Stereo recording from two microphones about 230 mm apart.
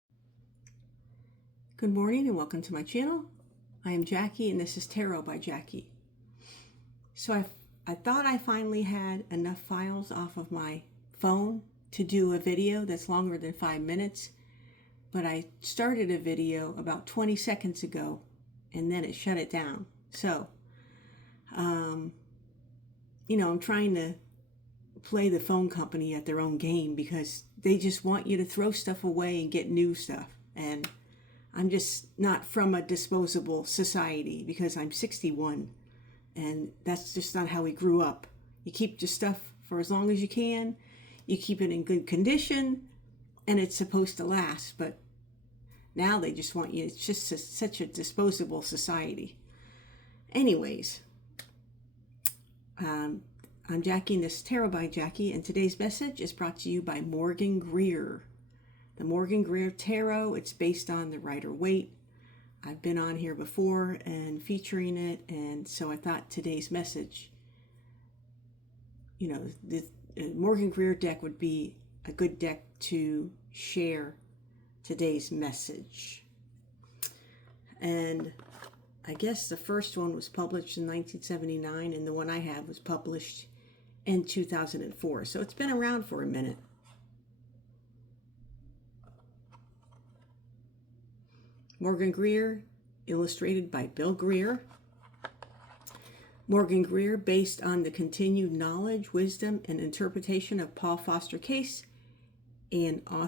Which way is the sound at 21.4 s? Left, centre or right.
Left.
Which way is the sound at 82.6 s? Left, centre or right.
Left.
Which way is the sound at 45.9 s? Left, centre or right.
Left.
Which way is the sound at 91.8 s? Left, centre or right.
Left.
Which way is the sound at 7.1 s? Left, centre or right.
Left.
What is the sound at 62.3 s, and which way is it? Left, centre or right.
Speech, left.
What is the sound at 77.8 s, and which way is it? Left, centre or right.
Speech, left.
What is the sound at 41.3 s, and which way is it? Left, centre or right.
Speech, left.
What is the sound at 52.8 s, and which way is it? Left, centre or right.
Speech, left.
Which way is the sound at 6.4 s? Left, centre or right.
Left.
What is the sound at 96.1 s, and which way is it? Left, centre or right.
Speech, left.